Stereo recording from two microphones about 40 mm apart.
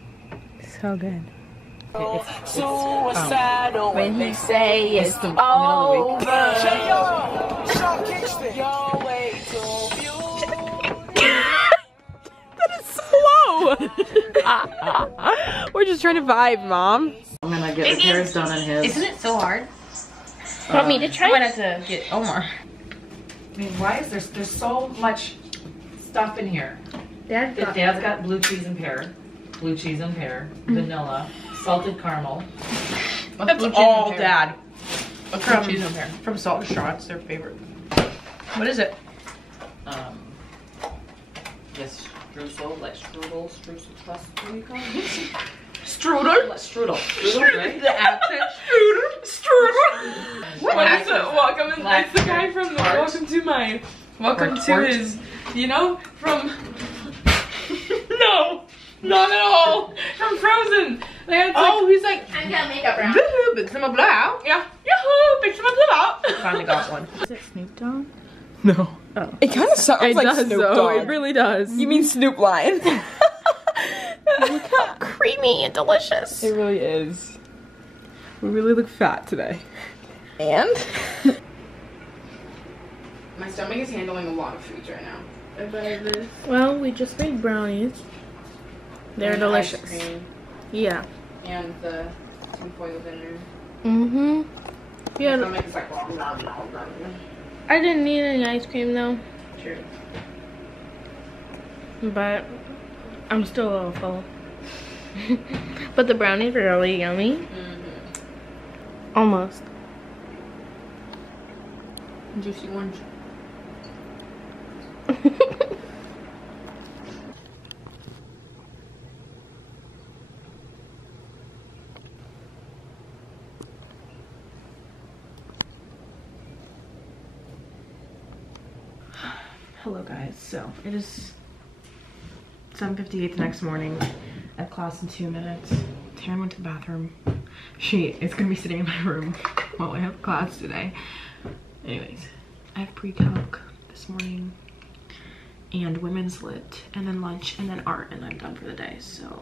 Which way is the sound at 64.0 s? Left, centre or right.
Centre.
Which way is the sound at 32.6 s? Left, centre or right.
Centre.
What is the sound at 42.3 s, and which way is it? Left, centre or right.
Speech, centre.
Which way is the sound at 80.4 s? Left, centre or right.
Left.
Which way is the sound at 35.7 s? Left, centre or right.
Centre.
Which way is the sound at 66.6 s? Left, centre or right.
Centre.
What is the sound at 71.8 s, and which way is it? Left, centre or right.
Speech, centre.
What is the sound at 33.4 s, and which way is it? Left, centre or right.
Speech, centre.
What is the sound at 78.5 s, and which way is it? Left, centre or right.
A woman's voice, centre.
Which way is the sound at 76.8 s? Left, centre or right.
Centre.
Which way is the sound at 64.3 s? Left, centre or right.
Centre.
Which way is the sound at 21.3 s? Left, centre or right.
Centre.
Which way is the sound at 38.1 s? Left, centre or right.
Centre.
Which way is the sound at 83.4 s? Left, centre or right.
Centre.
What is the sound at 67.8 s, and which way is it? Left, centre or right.
Speech, centre.